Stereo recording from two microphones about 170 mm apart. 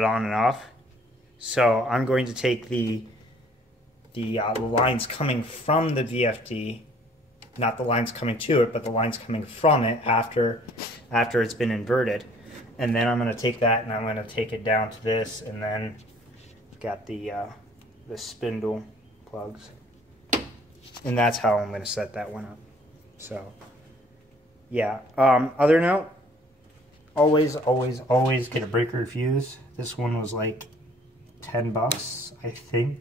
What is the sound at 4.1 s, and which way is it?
Speech, 30° left (ahead or behind).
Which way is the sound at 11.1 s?
Centre (ahead or behind).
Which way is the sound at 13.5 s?
30° left (ahead or behind).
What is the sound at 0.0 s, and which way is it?
Speech, centre (ahead or behind).